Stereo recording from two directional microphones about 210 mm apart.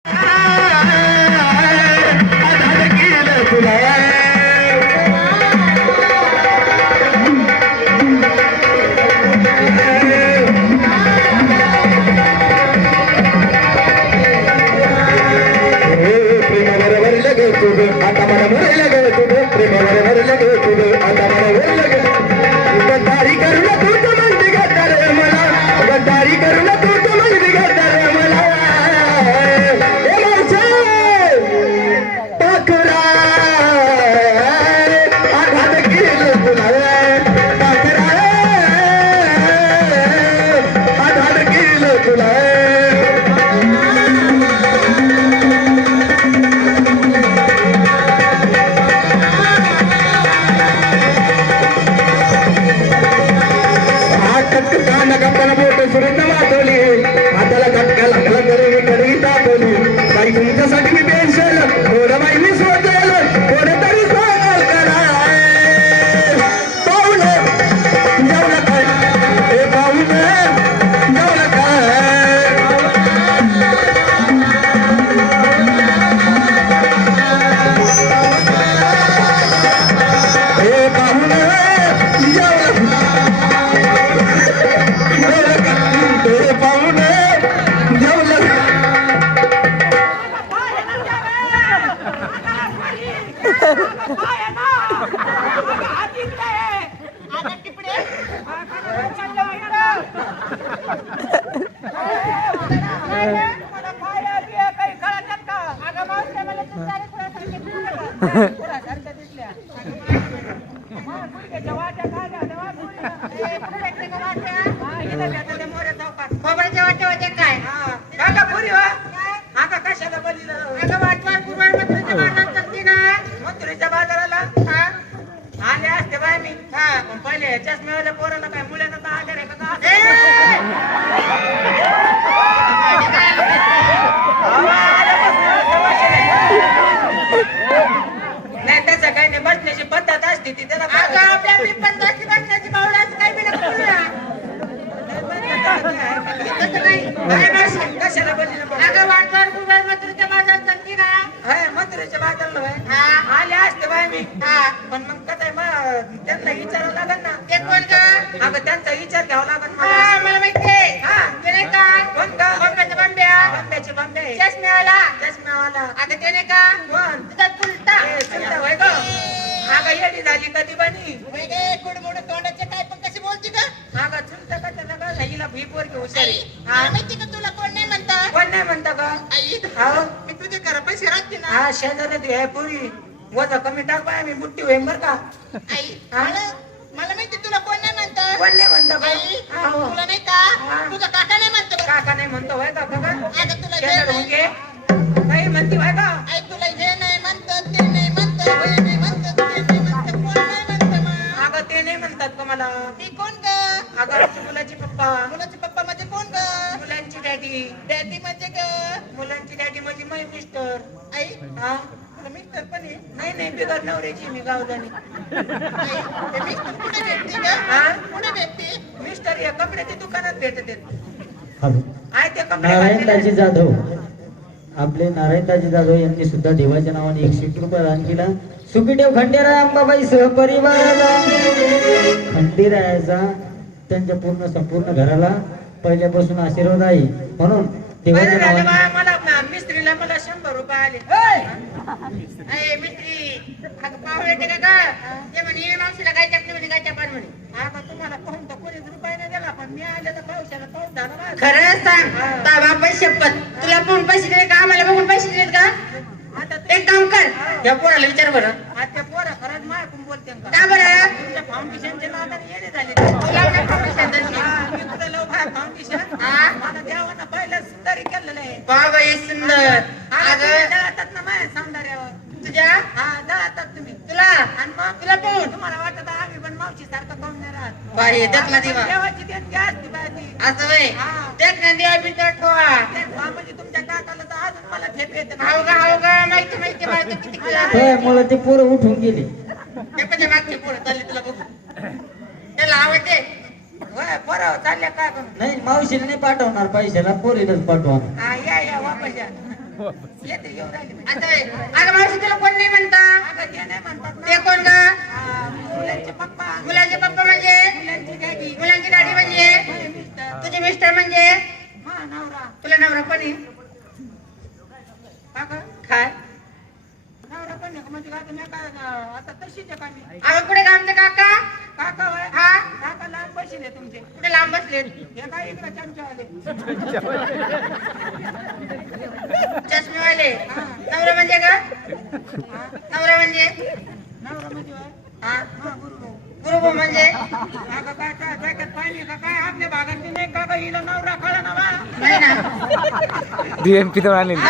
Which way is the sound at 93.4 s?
15° left (ahead or behind).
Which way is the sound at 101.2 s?
10° left (ahead or behind).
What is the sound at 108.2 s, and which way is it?
Chatter, 10° left (ahead or behind).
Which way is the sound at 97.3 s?
Centre (ahead or behind).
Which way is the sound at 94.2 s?
Centre (ahead or behind).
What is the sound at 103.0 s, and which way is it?
Chatter, 15° left (ahead or behind).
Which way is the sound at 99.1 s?
Centre (ahead or behind).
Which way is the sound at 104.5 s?
10° left (ahead or behind).